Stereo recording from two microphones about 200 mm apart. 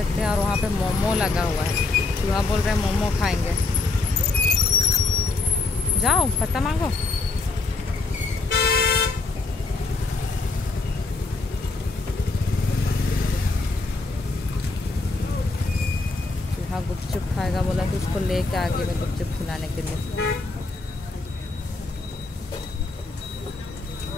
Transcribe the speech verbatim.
सकते हैं। और वहाँ पे मोमो लगा हुआ है, चूहा बोल रहे हैं मोमो खाएंगे। जाओ पत्ता मांगो। चूहा गुपचुप खाएगा, बोला कि उसको लेके आ गई मैं गुपचुप खिलाने के लिए।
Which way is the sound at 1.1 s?
5° right (ahead or behind).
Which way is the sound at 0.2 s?
5° right (ahead or behind).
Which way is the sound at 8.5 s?
55° left (ahead or behind).